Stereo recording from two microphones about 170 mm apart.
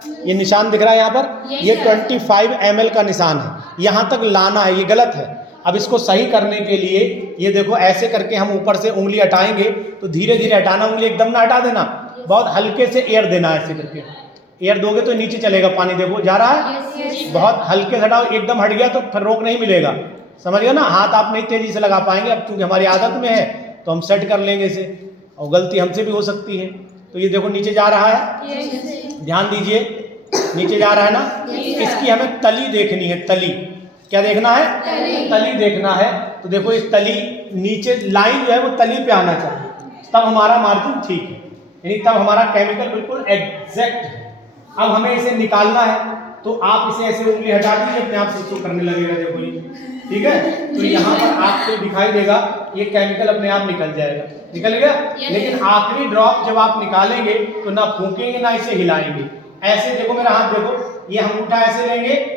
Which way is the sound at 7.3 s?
20° right (ahead or behind).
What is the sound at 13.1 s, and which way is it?
A man's voice, 20° right (ahead or behind).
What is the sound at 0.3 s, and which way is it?
A woman's voice, 30° right (ahead or behind).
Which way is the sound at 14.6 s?
20° right (ahead or behind).